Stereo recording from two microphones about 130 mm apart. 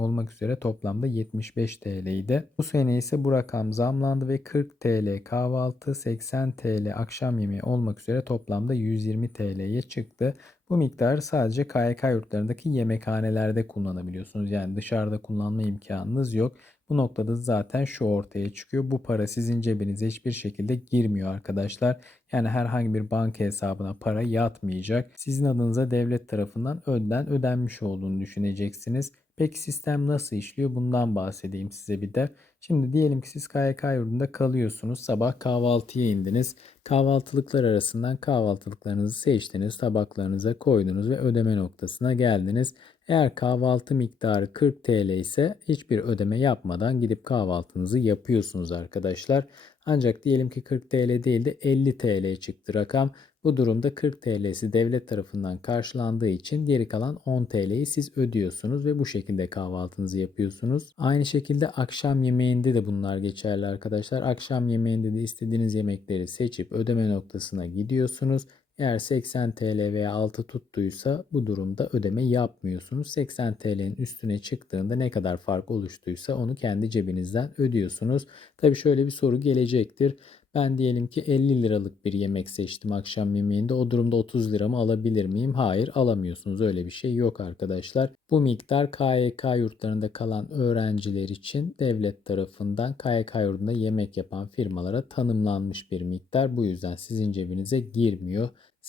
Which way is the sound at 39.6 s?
40° left (ahead or behind).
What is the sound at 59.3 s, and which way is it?
Speech, 40° left (ahead or behind).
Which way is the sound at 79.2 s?
45° left (ahead or behind).